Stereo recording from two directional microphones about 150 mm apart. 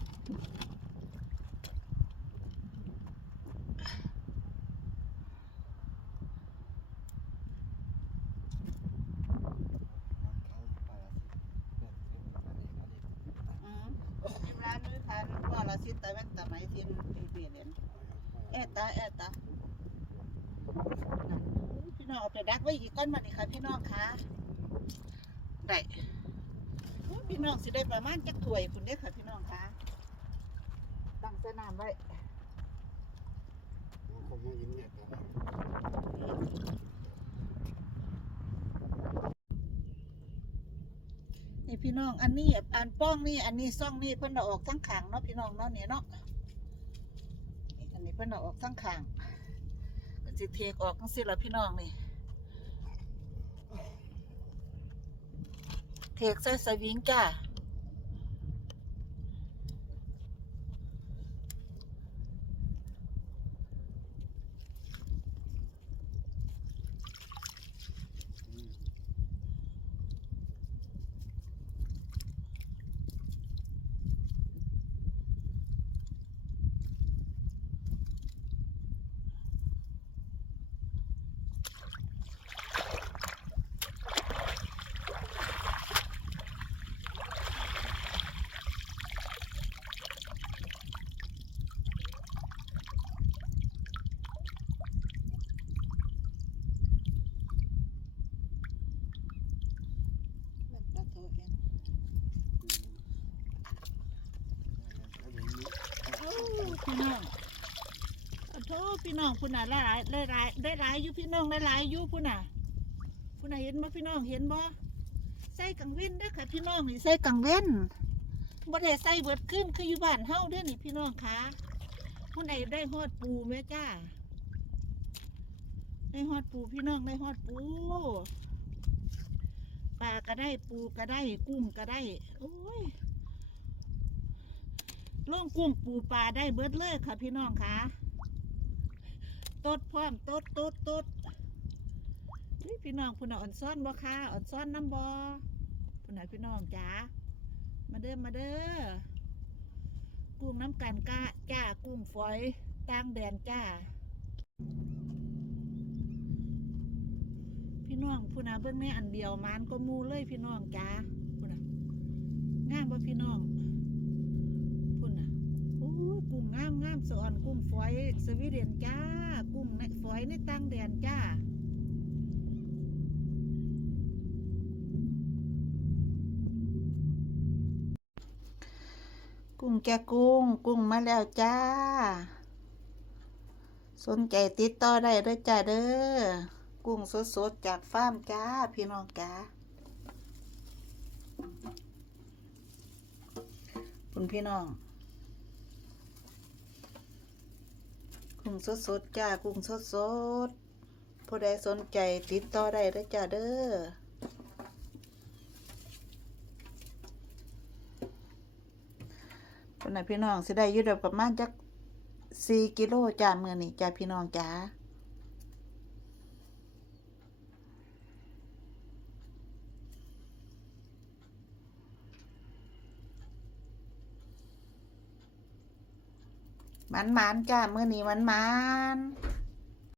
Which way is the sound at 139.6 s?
55° right (ahead or behind).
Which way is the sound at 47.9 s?
30° right (ahead or behind).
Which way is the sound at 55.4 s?
35° left (ahead or behind).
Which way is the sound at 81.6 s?
25° left (ahead or behind).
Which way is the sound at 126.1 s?
50° right (ahead or behind).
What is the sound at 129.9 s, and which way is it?
Speech, 50° right (ahead or behind).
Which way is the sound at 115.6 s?
65° right (ahead or behind).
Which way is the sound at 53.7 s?
Centre (ahead or behind).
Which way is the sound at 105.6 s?
25° left (ahead or behind).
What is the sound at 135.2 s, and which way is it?
Speech, 50° right (ahead or behind).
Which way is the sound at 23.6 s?
40° right (ahead or behind).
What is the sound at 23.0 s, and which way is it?
Speech, 40° right (ahead or behind).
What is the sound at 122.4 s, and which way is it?
Speech, 60° right (ahead or behind).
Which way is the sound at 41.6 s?
35° right (ahead or behind).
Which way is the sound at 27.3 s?
45° right (ahead or behind).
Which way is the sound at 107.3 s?
35° left (ahead or behind).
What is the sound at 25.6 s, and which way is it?
Speech, 30° right (ahead or behind).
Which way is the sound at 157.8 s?
60° right (ahead or behind).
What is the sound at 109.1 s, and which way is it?
A woman's voice, 50° right (ahead or behind).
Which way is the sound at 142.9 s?
65° right (ahead or behind).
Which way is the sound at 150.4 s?
65° right (ahead or behind).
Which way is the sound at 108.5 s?
60° right (ahead or behind).